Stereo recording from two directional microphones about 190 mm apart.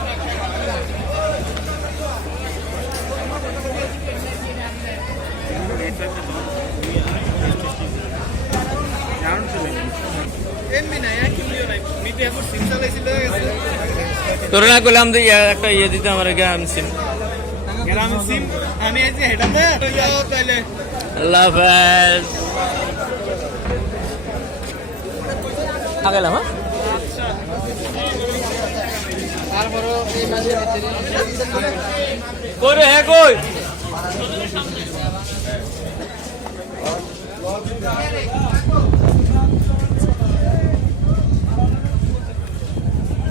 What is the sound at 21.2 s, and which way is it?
Speech, 55° right (ahead or behind).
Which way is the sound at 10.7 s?
75° right (ahead or behind).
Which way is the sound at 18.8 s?
65° right (ahead or behind).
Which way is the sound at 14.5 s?
25° right (ahead or behind).